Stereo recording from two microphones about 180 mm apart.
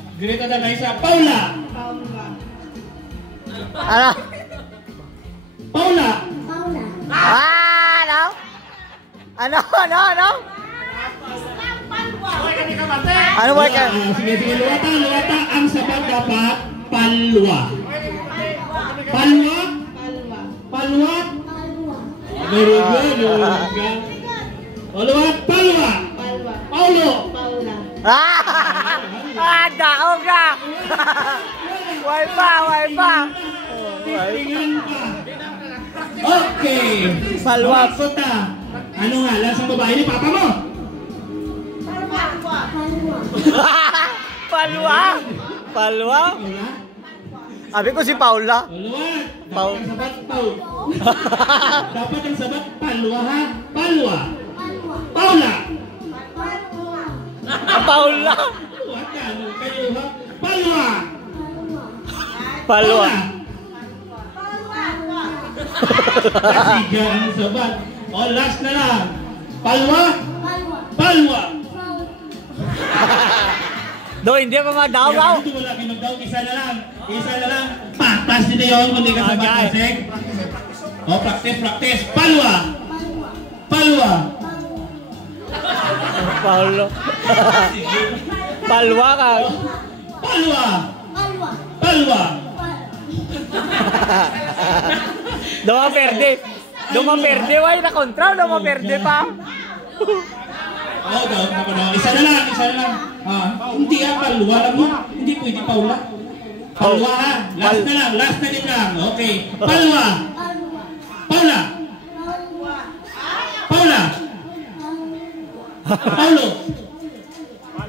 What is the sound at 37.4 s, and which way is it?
Speech, 25° right (ahead or behind).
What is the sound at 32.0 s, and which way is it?
A man's voice, 15° right (ahead or behind).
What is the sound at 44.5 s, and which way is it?
A man's voice, 10° right (ahead or behind).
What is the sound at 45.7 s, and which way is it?
Speech, 35° right (ahead or behind).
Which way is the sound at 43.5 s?
35° right (ahead or behind).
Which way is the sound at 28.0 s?
20° right (ahead or behind).